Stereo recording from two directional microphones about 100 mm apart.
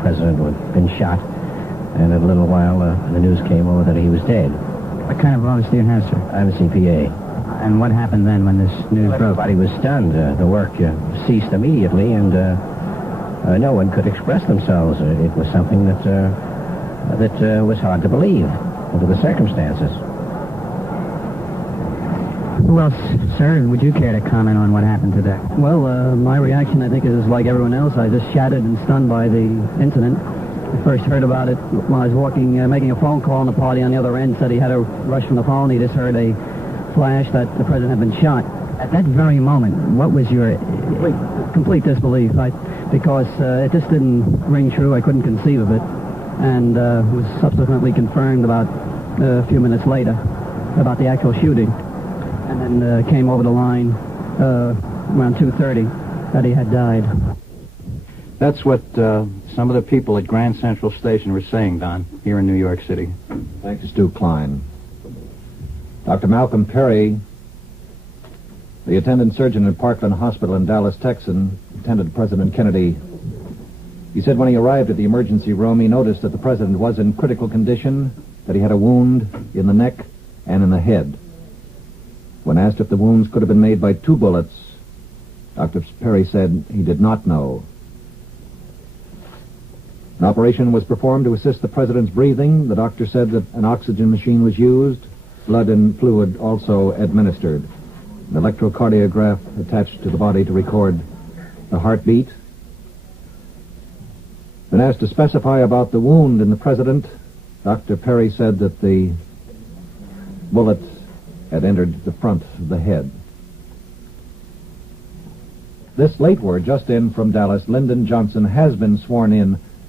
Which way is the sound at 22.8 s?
25° left (ahead or behind).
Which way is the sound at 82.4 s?
25° left (ahead or behind).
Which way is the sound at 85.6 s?
25° left (ahead or behind).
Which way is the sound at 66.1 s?
25° left (ahead or behind).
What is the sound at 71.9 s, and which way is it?
Speech, 25° left (ahead or behind).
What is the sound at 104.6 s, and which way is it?
A man's voice, 25° left (ahead or behind).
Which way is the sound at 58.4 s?
20° left (ahead or behind).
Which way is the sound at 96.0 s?
25° left (ahead or behind).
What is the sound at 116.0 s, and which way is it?
A man's voice, 25° left (ahead or behind).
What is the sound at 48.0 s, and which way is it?
A man's voice, 25° left (ahead or behind).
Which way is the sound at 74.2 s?
25° left (ahead or behind).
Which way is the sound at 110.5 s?
25° left (ahead or behind).